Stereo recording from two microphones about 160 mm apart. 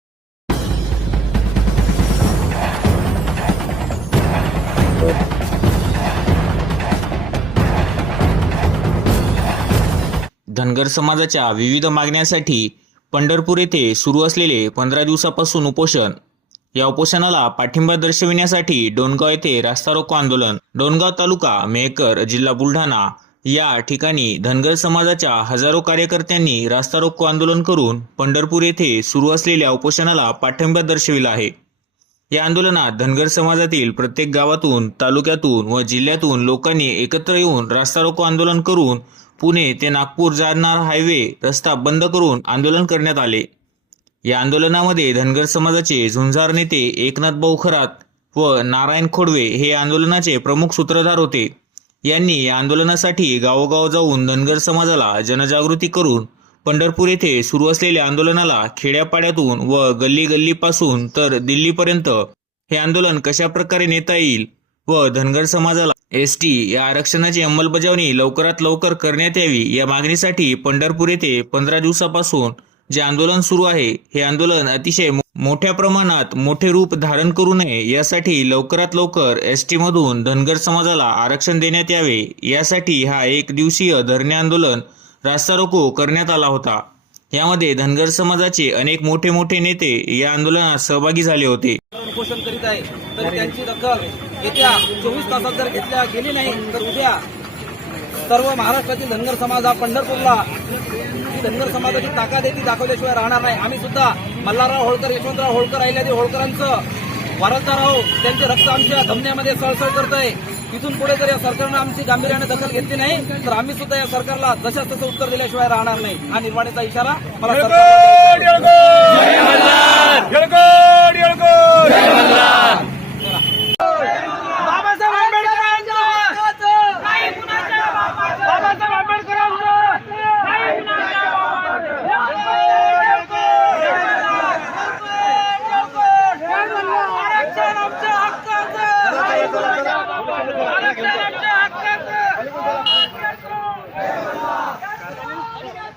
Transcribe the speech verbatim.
धनगर समाजाच्या विविध मागण्यांसाठी पंढरपूर येथे सुरू असलेले पंधरा दिवसापासून उपोषण. या उपोषणाला पाठिंबा दर्शविण्यासाठी डोणगाव येथे रास्ता रोको आंदोलन. डोणगाव तालुका मेहकर जिल्हा बुलढाणा या ठिकाणी धनगर समाजाच्या हजारो कार्यकर्त्यांनी रास्ता रोको आंदोलन करून पंढरपूर येथे सुरू असलेल्या उपोषणाला पाठिंबा दर्शविला आहे. या आंदोलनात धनगर समाजातील प्रत्येक गावातून, तालुक्यातून व जिल्ह्यातून लोकांनी एकत्र येऊन रास्ता रोको आंदोलन करून पुणे ते नागपूर जाणारा हायवे रस्ता बंद करून आंदोलन करण्यात आले. या आंदोलनामध्ये धनगर समाजाचे झुंजार नेते एकनाथ भाऊ खरात व नारायण खोडवे हे आंदोलनाचे प्रमुख सूत्रधार होते. यांनी या आंदोलनासाठी गावोगाव जाऊन धनगर समाजाला जनजागृती करून पंढरपूर येथे सुरू असलेल्या आंदोलनाला खेड्यापाड्यातून व गल्ली गल्लीपासून तर दिल्लीपर्यंत हे आंदोलन कशा प्रकारे नेता येईल व धनगर समाजाला एस टी या आरक्षणाची अंमलबजावणी लवकरात लवकर करण्यात यावी या मागणीसाठी पंढरपूर येथे पंधरा दिवसापासून जे आंदोलन सुरू आहे हे आंदोलन अतिशय मोठ्या प्रमाणात मोठे रूप धारण करू नये यासाठी लवकरात लवकर एस टी मधून धनगर समाजाला आरक्षण देण्यात यावे यासाठी हा एक दिवसीय धरणे आंदोलन रास्ता रोको करण्यात आला होता. यामध्ये धनगर समाजाचे अनेक मोठे मोठे नेते या आंदोलनात सहभागी झाले होते. उपोषण करीत आहे तर त्यांची दखल येत्या चोवीस तासात जर घेतल्या गेली नाही तर उद्या सर्व महाराष्ट्रातील धनगर समाज हा पंढरपूरला धनगर समाजाची ताकद आहे ती दाखवल्याशिवाय राहणार नाही. आम्ही सुद्धा मल्हारराव होळकर, यशवंतराव होळकर, अहिल्यादेवी होळकरांचं वारसदार आहोत. त्यांचे रक्त आमच्या धमन्यामध्ये सळसळ करत आहे. इथून पुढे जर या सरकारनं आमची गांभीर्याने दखल घेतली नाही तर आम्ही सुद्धा या सरकारला जशाच तसं उत्तर दिल्याशिवाय राहणार नाही. हा निर्वाणीचा इशारा मला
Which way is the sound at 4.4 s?
Centre (ahead or behind).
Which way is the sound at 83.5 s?
45° right (ahead or behind).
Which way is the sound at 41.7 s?
45° right (ahead or behind).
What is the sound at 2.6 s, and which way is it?
Music, centre (ahead or behind).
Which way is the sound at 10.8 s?
45° right (ahead or behind).